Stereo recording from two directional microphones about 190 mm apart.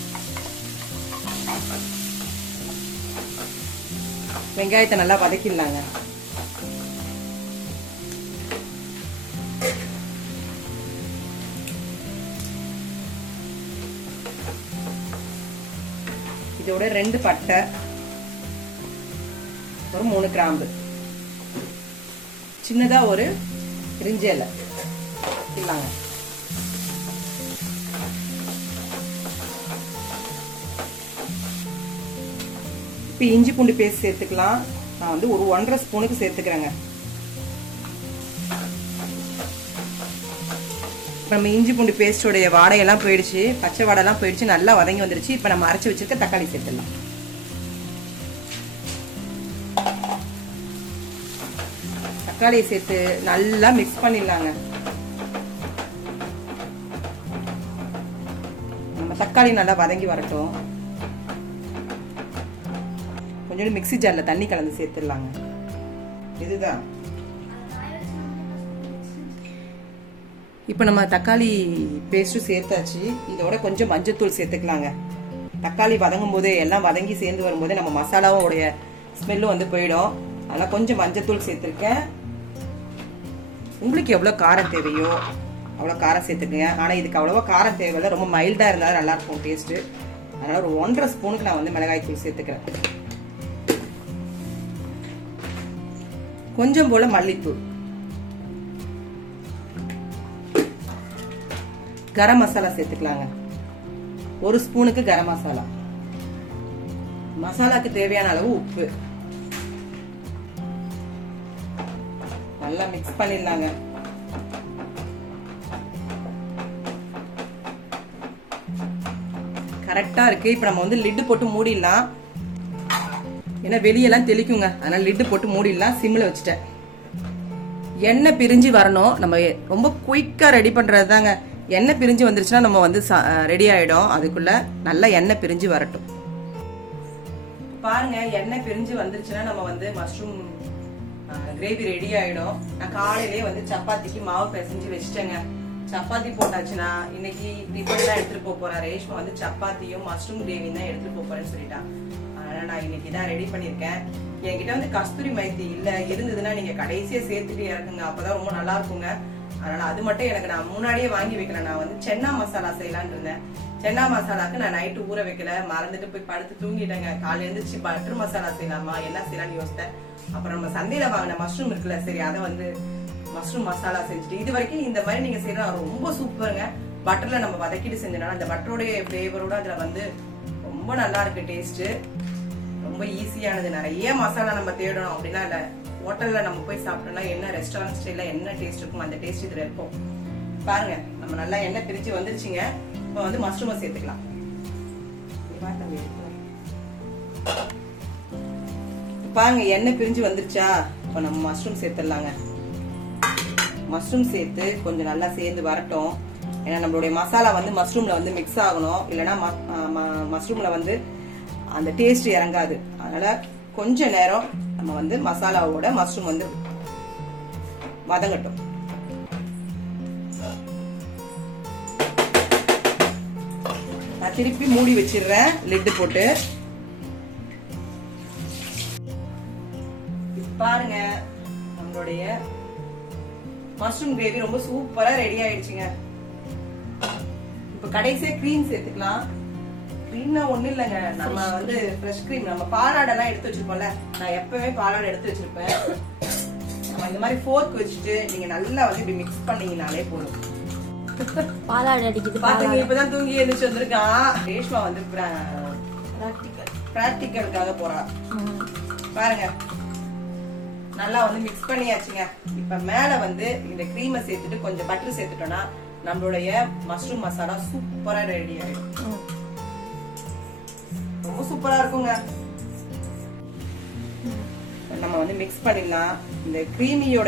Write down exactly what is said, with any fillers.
வெங்காயத்தை நல்லா வதக்கிடலாங்க. இதோட ரெண்டு பட்டை, ஒரு மூணு கிராம்பு, சின்னதா ஒரு பிரிஞ்சி இலை இல்லாங்க. இப்போ இஞ்சி பூண்டு பேஸ்ட் சேர்த்துக்கலாம். நான் வந்து ஒரு ஒன்றரை ஸ்பூனுக்கு சேர்த்துக்கிறேங்க. நம்ம இஞ்சி பூண்டு பேஸ்டோடைய வாடையெல்லாம் போயிடுச்சு, பச்சை வாடையெல்லாம் போயிடுச்சு, நல்லா வதங்கி வந்துருச்சு. இப்போ நம்ம அரைச்சி வச்சிருக்க தக்காளி சேர்த்துடலாம். தக்காளியை சேர்த்து நல்லா மிக்ஸ் பண்ணிடலாங்க. நம்ம தக்காளி நல்லா வதங்கி வரட்டும். கொஞ்சோண்டு மிக்ஸி ஜார்ல தண்ணி கலந்து சேர்த்துடலாங்க. இதுதான் இப்போ நம்ம தக்காளி பேஸ்ட்டும் சேர்த்தாச்சு. இதோட கொஞ்சம் மஞ்சத்தூள் சேர்த்துக்கலாங்க. தக்காளி வதங்கும் போது எல்லாம் வதங்கி சேர்ந்து வரும்போது நம்ம மசாலாவோடைய ஸ்மெல்லும் வந்து போயிடும். அதனால் கொஞ்சம் மஞ்சத்தூள் சேர்த்துருக்கேன். உங்களுக்கு எவ்வளோ காரம் தேவையோ அவ்வளோ காரம் சேர்த்துக்குங்க. ஆனால் இதுக்கு அவ்வளோவா காரம் தேவையில்லை, ரொம்ப மைல்டாக இருந்தாலும் நல்லாயிருக்கும் டேஸ்ட்டு. அதனால் ஒரு ஒன்றரை ஸ்பூனுக்கு நான் வந்து மிளகாய் தூள் சேர்த்துக்கிறேன். கொஞ்சம் போல் மல்லித்தூள், கரம் மசாலா சேர்த்துக்கலாங்க. ஒரு ஸ்பூனுக்கு கரம் மசாலா, மசாலாக்கு தேவையான அளவு உப்பு, நல்லா மிக்ஸ் பண்ணிடலாங்க. கரெக்டா இருக்கு. இப்ப நம்ம வந்து லிட்டு போட்டு மூடிடலாம். ஏன்னா வெளியெல்லாம் தெளிக்குங்க, அதனால லிட்டு போட்டு மூடிடலாம். சிம்ல வச்சுட்டேன். எண்ணெய் பிரிஞ்சு வரணும். நம்ம ரொம்ப குயிக்கா ரெடி பண்றது தாங்க. எண்ணெய் பிரிஞ்சு வந்துருச்சுன்னா நம்ம வந்து ரெடி ஆயிடும். அதுக்குள்ள நல்லா எண்ணெய் பிரிஞ்சு வரட்டும். பாருங்க, எண்ணெய் பிரிஞ்சு வந்துருச்சுன்னா நம்ம வந்து மஷ்ரூம் கிரேவி ரெடி ஆயிடும். நான் காலையிலேயே வந்து சப்பாத்திக்கு மாவு பிசைஞ்சு வச்சுட்டேங்க. சப்பாத்தி போட்டாச்சுன்னா இன்னைக்கு டிஃபன் தான் எடுத்துட்டு போக போறேன். ரேஷ்மா வந்து சப்பாத்தியும் மஷ்ரூம் கிரேவியும் தான் எடுத்துட்டு போக போறேன்னு சொல்லிட்டான். அதனால நான் இன்னைக்கு தான் ரெடி பண்ணிருக்கேன். என்கிட்ட வந்து கஸ்தூரி மைத்தி இல்ல, இருந்ததுன்னா நீங்க கடைசியா சேர்த்துட்டு இறக்குங்க, அப்பதான் ரொம்ப நல்லா இருக்குங்க. அதனால அது மட்டும் எனக்கு நான் முன்னாடியே வாங்கி வைக்கிறேன். நான் வந்து சென்னா மசாலா செய்யலான்னு இருந்தேன். சென்னா மசாலாக்கு நான் நைட்டு ஊற வைக்கல, மறந்துட்டு போய் படுத்து தூங்கிட்டேங்க. காலையில எழுந்திரிச்சு பட்டர் மசாலா செய்யலாமா என்ன செய்யலாம்னு யோசித்தேன். அப்புறம் நம்ம சந்தையில வாங்கின மஷ்ரூம் இருக்குல்ல, சரி அதை வந்து மஷ்ரூம் மசாலா செஞ்சுட்டு, இது வரைக்கும் இந்த மாதிரி நீங்க செய்யறா ரொம்ப சூப்பருங்க. பட்டர்ல நம்ம வதக்கிட்டு செஞ்சோம்னா அந்த பட்டரோடைய ஃபிளேவரோட அதுல வந்து ரொம்ப நல்லா இருக்கு டேஸ்ட். ரொம்ப ஈஸியானது. நிறைய மசாலா நம்ம தேடணும் அப்படின்னா இல்ல. ஹோட்டல்ல நம்ம போய் சாப்பிட்டோம்னா என்ன ரெஸ்டாரண்ட் ஸ்டைல்ல என்ன டேஸ்ட் இருக்கும் அந்த டேஸ்ட் இதுல இருக்கும். பாருங்க, நம்ம நல்லா எண்ணெய் பிரிச்சு வந்துருச்சுங்க. இப்ப வந்து மஷ்ரூமை சேர்த்துக்கலாம். பாருங்க, எண்ணெய் பிரிஞ்சு வந்துருச்சா? இப்ப நம்ம மஷ்ரூம் சேர்த்துடலாங்க. மஷ்ரூம் சேர்த்து கொஞ்சம் நல்லா சேர்ந்து வரட்டும். ஏன்னா நம்மளுடைய மசாலா வந்து மஷ்ரூம்ல வந்து மிக்ஸ் ஆகணும், இல்லைன்னா மஷ்ரூம்ல வந்து அந்த டேஸ்ட் இறங்காது. அதனால கொஞ்ச நேரம் நம்ம வந்து மசாலாவோட மஷ்ரூம் வந்து வதங்கட்டும். நான் திருப்பி மூடி வச்சிடுறேன் லிட்டு போட்டு. பாருங்க, நம்மளுடைய மஷ்ரூம் கிரேவி ரொம்ப சூப்பரா ரெடி ஆயிடுச்சுங்க. இப்ப கடைசியா கிரீம் சேர்த்துக்கலாம். கிரீம்னா ஒண்ணு இல்லைங்க, நம்ம வந்து ஃப்ரெஷ் கிரீம், நம்ம பாலாடெல்லாம் எடுத்து வச்சிருப்போம்ல, நான் எப்பவுமே பாலாடை எடுத்து வச்சிருப்பேன். நம்ம இந்த மாதிரி ஃபோர்க் வச்சுட்டு நீங்க நல்லா வந்து இப்படி மிக்ஸ் பண்ணீங்கனாலே போதும். பாலாடை அடிக்குது பாருங்க. இப்பதான் தூங்கி எழுந்திரிச்சு வந்திருக்கான். ரேஷ்மா வந்து பிராக்டிக்கலுக்காக போறா. பாருங்க, நல்லா வந்து மிக்ஸ் பண்ணியாச்சுங்க. இப்ப மேல வந்து இந்த கிரீமை சேர்த்துட்டு கொஞ்சம் பட்டர் சேர்த்துட்டோம்னா நம்மளுடைய மஷ்ரூம் மசாலா சூப்பரா ரெடி ஆயிடும். ரொம்ப சூப்பரா இருக்குங்க. நம்ம வந்து மிக்ஸ் பண்ணிடலாம். இந்த கிரீமியோட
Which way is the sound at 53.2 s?
50° right (ahead or behind).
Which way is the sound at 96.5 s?
50° right (ahead or behind).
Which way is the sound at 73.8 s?
45° right (ahead or behind).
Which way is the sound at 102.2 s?
50° right (ahead or behind).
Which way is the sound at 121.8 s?
45° right (ahead or behind).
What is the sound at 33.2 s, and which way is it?
Speech, 45° right (ahead or behind).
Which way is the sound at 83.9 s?
55° right (ahead or behind).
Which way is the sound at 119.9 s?
55° right (ahead or behind).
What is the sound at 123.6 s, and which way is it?
Speech, 60° right (ahead or behind).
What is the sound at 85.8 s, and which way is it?
Speech, 45° right (ahead or behind).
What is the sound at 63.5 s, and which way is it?
A woman's voice, 40° right (ahead or behind).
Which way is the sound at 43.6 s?
45° right (ahead or behind).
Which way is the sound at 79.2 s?
30° right (ahead or behind).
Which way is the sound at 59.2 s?
40° right (ahead or behind).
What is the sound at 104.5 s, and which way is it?
A woman's voice, 45° right (ahead or behind).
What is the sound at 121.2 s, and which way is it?
Speech, 25° right (ahead or behind).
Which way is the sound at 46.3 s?
45° right (ahead or behind).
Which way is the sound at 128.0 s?
55° right (ahead or behind).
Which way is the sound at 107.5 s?
40° right (ahead or behind).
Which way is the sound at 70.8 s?
70° right (ahead or behind).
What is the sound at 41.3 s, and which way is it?
Speech, 50° right (ahead or behind).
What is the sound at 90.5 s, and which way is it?
A woman's voice, 35° right (ahead or behind).